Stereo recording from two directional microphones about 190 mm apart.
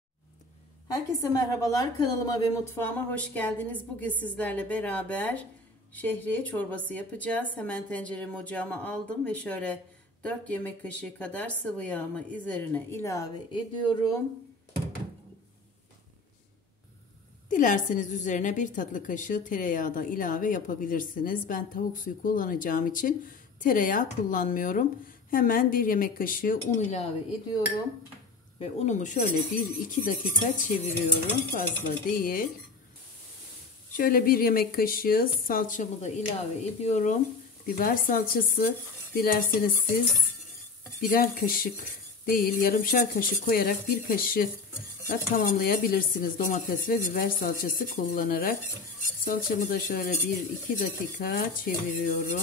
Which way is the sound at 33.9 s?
50° left (ahead or behind).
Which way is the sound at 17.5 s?
45° left (ahead or behind).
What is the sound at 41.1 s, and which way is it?
Speech, 50° left (ahead or behind).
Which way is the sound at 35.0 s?
50° left (ahead or behind).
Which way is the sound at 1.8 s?
15° left (ahead or behind).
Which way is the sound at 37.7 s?
50° left (ahead or behind).